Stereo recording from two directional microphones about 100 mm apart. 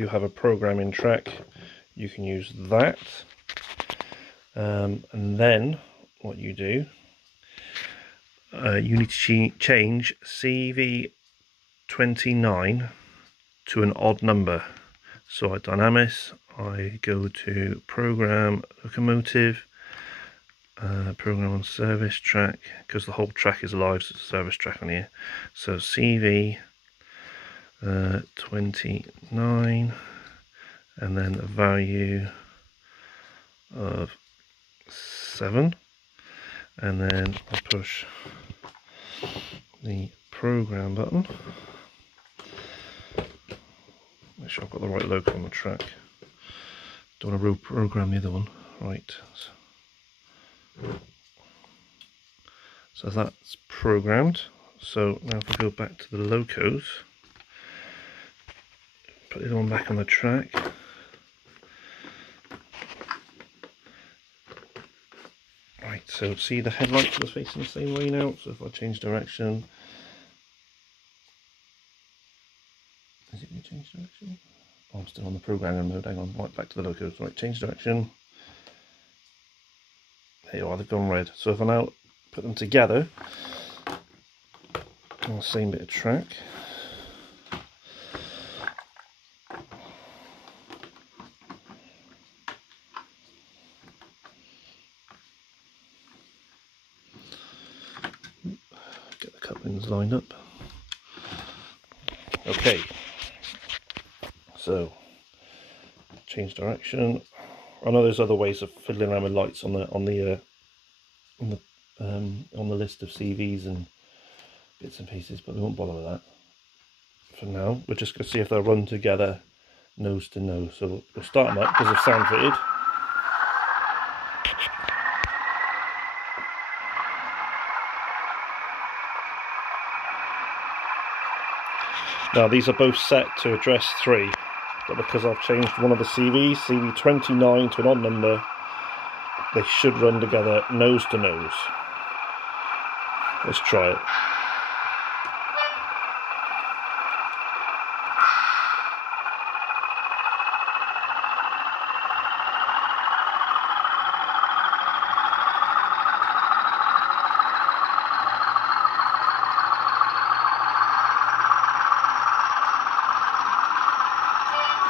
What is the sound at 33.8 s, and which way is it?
Speech, 25° right (ahead or behind).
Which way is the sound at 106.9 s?
50° right (ahead or behind).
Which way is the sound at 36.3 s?
30° right (ahead or behind).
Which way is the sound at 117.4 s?
65° right (ahead or behind).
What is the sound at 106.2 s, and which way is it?
Speech, 65° right (ahead or behind).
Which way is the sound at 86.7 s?
45° right (ahead or behind).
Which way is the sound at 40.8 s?
15° left (ahead or behind).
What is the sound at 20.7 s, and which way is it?
Speech, 10° right (ahead or behind).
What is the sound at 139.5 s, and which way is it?
Speech, 55° right (ahead or behind).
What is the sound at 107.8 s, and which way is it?
Speech, 60° right (ahead or behind).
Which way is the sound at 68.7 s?
45° right (ahead or behind).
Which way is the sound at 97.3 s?
40° right (ahead or behind).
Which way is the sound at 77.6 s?
40° right (ahead or behind).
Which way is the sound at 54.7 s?
5° right (ahead or behind).